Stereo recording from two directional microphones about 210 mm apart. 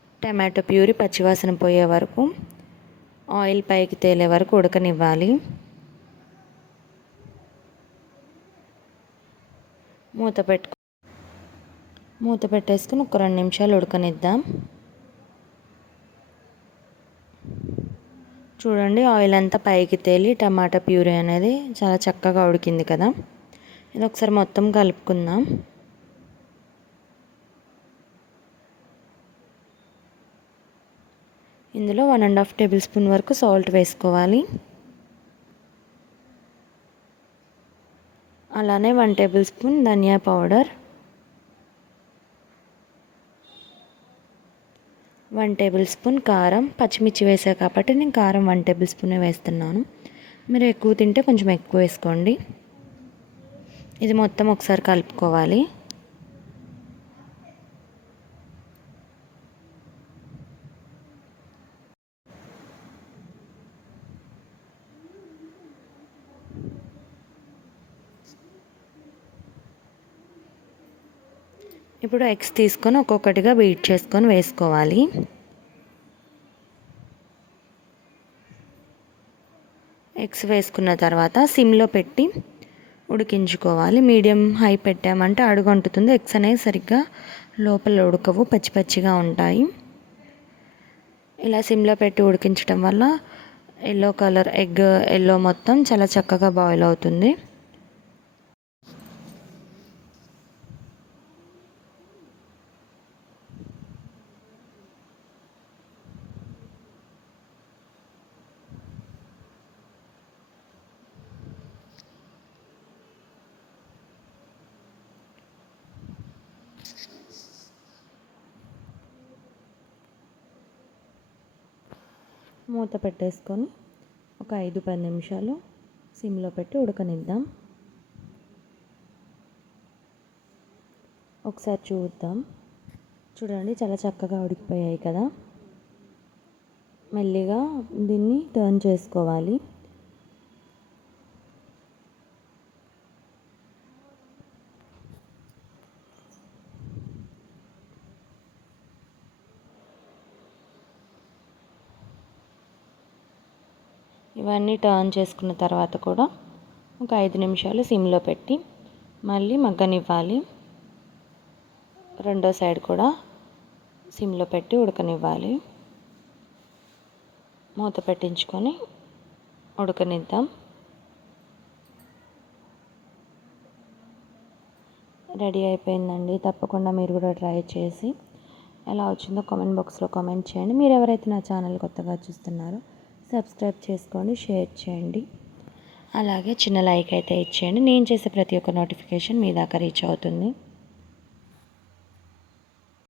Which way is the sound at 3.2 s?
50° left (ahead or behind).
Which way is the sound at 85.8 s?
45° left (ahead or behind).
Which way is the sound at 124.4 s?
30° left (ahead or behind).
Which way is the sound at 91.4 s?
45° left (ahead or behind).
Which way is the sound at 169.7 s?
30° left (ahead or behind).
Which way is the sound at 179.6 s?
15° left (ahead or behind).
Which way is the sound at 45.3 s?
45° left (ahead or behind).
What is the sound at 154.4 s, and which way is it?
Speech, 35° left (ahead or behind).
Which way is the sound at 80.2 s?
45° left (ahead or behind).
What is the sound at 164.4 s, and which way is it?
Speech, 30° left (ahead or behind).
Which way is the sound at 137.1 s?
35° left (ahead or behind).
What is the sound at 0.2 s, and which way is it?
A woman's voice, 45° left (ahead or behind).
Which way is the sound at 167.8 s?
30° left (ahead or behind).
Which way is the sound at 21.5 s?
40° left (ahead or behind).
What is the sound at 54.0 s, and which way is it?
Speech, 45° left (ahead or behind).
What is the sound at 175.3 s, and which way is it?
A woman's voice, 30° left (ahead or behind).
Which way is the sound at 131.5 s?
35° left (ahead or behind).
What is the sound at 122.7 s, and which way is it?
Speech, 30° left (ahead or behind).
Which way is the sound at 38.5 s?
45° left (ahead or behind).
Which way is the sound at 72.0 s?
45° left (ahead or behind).